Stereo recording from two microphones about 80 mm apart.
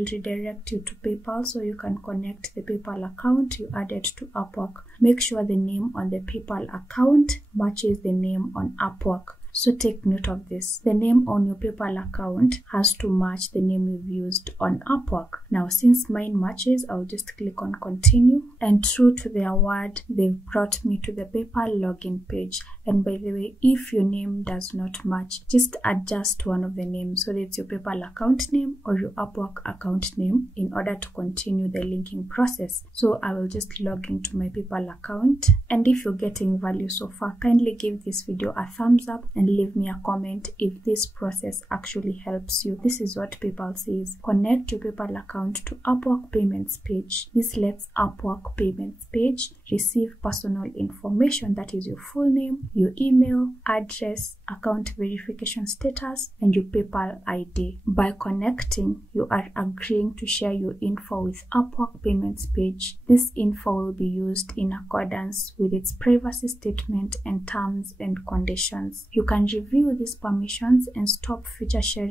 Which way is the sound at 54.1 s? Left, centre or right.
Centre.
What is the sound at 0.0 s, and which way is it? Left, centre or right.
Speech, centre.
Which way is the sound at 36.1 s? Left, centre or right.
Centre.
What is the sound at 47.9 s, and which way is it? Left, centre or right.
Speech, left.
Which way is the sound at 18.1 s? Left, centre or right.
Centre.